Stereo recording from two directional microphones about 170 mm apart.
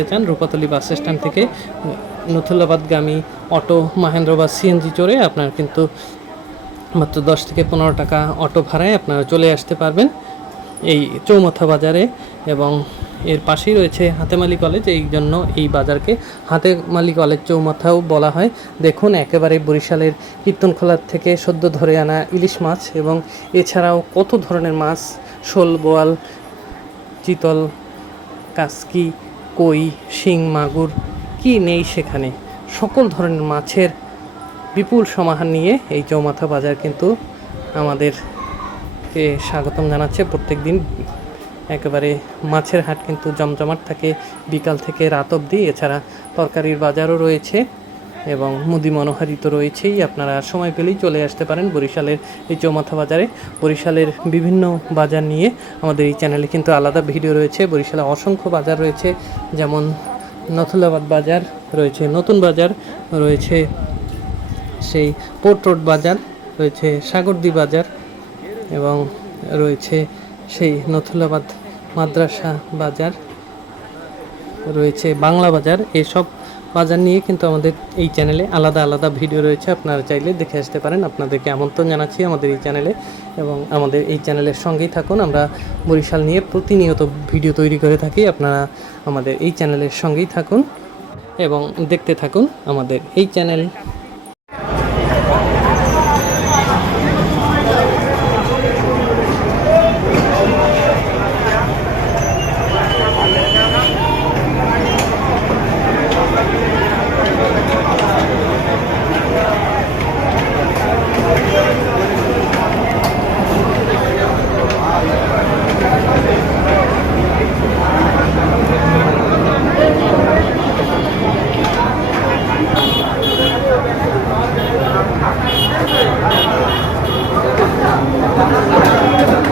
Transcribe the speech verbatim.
চান Rupatali bus stand থেকে নথুল্লাবাদগামী auto Mahindra বা সিএনজি চড়ে আপনারা কিন্তু মাত্র দশ থেকে পনেরো টাকা অটো ভাড়ায় আপনারা চলে আসতে পারবেন এই চৌমাথা বাজারে। এবং এর পাশেই রয়েছে হাতেমালি কলেজ, এই জন্য এই বাজারকে হাতেমালি কলেজ চৌমাথাও বলা হয়। দেখুন একেবারে বরিশালের কীর্তনখোলার থেকে সদ্য ধরে আনা ইলিশ মাছ এবং এছাড়াও কত ধরনের মাছ, শোল, বোয়াল, চিতল, কাসকি, কই, শিং, মাগুর, কি নেই সেখানে সকল ধরনের মাছের বিপুল সমাহার নিয়ে এই চৌমাথা বাজার কিন্তু আমাদেরকে স্বাগতম জানাচ্ছে। প্রত্যেক দিন একেবারে মাছের হাট কিন্তু জমজমাট থাকে বিকাল থেকে রাত অবধি। এছাড়া তরকারির বাজারও রয়েছে এবং মুদি মনোহারি তো রয়েছেই। আপনারা সময় পেলেই চলে আসতে পারেন বরিশালের এই চৌমাথা বাজারে। বরিশালের বিভিন্ন বাজার নিয়ে আমাদের এই চ্যানেলে কিন্তু আলাদা ভিডিও রয়েছে। বরিশালে অসংখ্য বাজার রয়েছে, যেমন নথুল্লাবাদ বাজার রয়েছে, নতুন বাজার রয়েছে, সেই পোর্ট রোড বাজার রয়েছে, সাগরদী বাজার এবং রয়েছে সেই নথুল্লাবাদ মাদ্রাসা বাজার, রয়েছে বাংলা বাজার। এসব বাজার নিয়ে কিন্তু আমাদের এই চ্যানেলে আলাদা আলাদা ভিডিও রয়েছে, আপনারা চাইলে দেখে আসতে পারেন। আপনাদেরকে আমন্ত্রণ জানাচ্ছি আমাদের এই চ্যানেলে এবং আমাদের এই চ্যানেলের সঙ্গেই থাকুন। আমরা বরিশাল নিয়ে প্রতিনিয়ত ভিডিও তৈরি করে থাকি, আপনারা আমাদের এই চ্যানেলের সঙ্গেই থাকুন এবং দেখতে থাকুন আমাদের এই চ্যানেল।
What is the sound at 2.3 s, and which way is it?
A man's voice, 40° right (ahead or behind).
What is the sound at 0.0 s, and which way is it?
Speech, 40° right (ahead or behind).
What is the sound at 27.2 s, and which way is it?
Speech, 15° right (ahead or behind).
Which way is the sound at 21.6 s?
20° right (ahead or behind).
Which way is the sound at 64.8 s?
35° right (ahead or behind).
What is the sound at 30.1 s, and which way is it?
Speech, 10° right (ahead or behind).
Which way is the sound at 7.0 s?
40° right (ahead or behind).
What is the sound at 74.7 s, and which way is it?
Speech, 30° right (ahead or behind).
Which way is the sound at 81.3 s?
30° right (ahead or behind).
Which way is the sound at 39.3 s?
15° right (ahead or behind).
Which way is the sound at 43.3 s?
10° right (ahead or behind).